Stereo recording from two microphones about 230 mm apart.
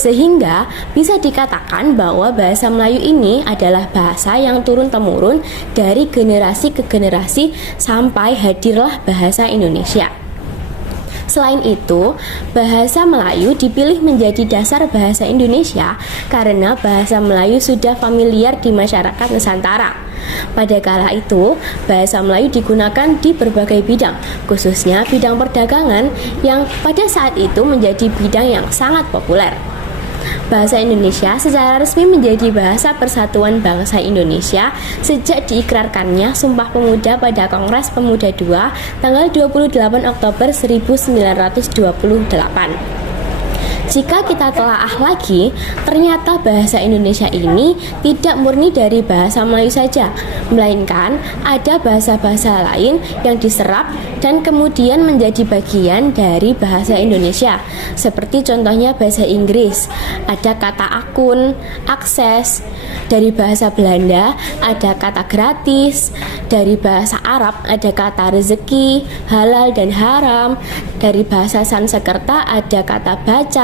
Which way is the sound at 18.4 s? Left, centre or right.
Right.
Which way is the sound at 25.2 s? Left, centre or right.
Right.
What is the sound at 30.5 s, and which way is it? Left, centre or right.
A woman's voice, right.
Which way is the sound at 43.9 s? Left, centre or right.
Right.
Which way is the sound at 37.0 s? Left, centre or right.
Right.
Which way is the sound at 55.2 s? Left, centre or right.
Right.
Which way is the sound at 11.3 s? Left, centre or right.
Right.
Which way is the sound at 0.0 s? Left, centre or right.
Right.